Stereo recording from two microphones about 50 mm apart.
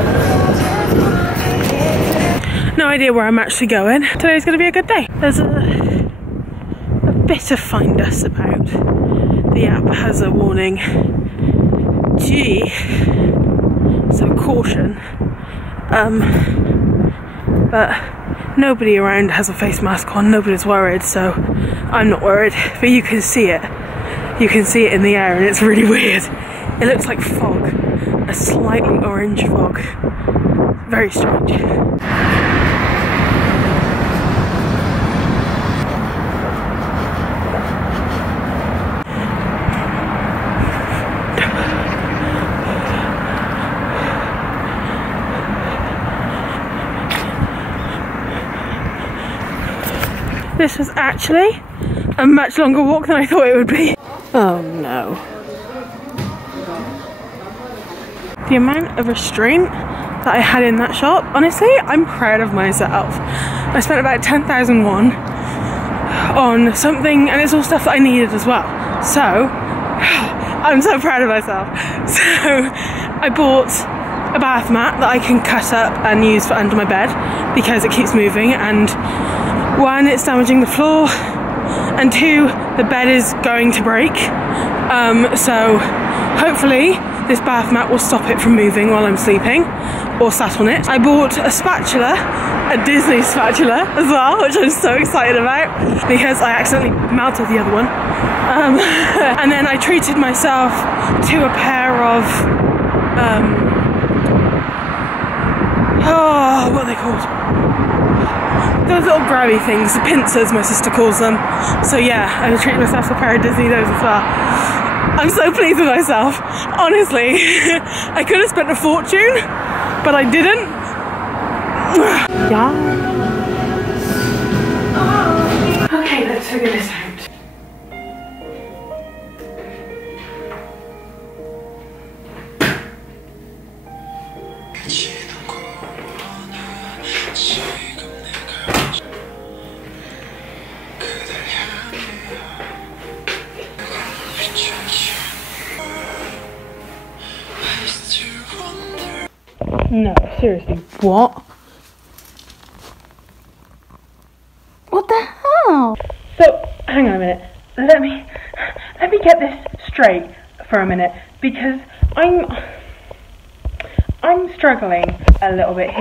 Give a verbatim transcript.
No idea where I'm actually going. Today's going to be a good day. There's a, a bit of find us about. The app has a warning. Gee. So caution. Um, but nobody around has a face mask on. Nobody's worried, so I'm not worried. But you can see it. You can see it in the air and it's really weird. It looks like fog. A slightly orange fog. Very strange. This was actually a much longer walk than I thought it would be. Oh no. The amount of restraint that I had in that shop, honestly, I'm proud of myself. I spent about ten thousand won on something, and it's all stuff that I needed as well. So, I'm so proud of myself. So, I bought a bath mat that I can cut up and use for under my bed because it keeps moving, and one, it's damaging the floor, and two, the bed is going to break. Um, so hopefully this bath mat will stop it from moving while I'm sleeping or sat on it. I bought a spatula, a Disney spatula as well, which I'm so excited about because I accidentally melted the other one. Um, and then I treated myself to a pair of, um, oh, what are they called? Those little grabby things, the pincers my sister calls them. So yeah, I treated myself to a pair of Disney those as well. I'm so pleased with myself. Honestly, I could have spent a fortune, but I didn't. Yeah. Okay, let's figure this out. No, seriously, what? What the hell? So, hang on a minute. Let me, let me get this straight for a minute, because I'm, I'm struggling a little bit here.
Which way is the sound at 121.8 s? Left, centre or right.
Centre.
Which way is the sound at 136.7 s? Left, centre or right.
Right.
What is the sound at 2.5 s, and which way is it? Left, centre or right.
Speech, centre.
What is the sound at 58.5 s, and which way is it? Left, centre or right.
Speech, centre.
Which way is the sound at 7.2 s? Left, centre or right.
Centre.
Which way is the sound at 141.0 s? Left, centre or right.
Right.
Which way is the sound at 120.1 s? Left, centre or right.
Centre.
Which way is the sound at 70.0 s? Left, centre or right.
Centre.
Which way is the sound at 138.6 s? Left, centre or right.
Centre.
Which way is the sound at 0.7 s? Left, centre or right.
Centre.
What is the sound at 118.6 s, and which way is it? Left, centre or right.
Speech, centre.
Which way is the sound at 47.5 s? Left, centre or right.
Centre.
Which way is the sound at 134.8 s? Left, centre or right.
Right.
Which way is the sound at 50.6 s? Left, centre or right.
Centre.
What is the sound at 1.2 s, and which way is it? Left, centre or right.
Music, left.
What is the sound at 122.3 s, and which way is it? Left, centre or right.
Train, centre.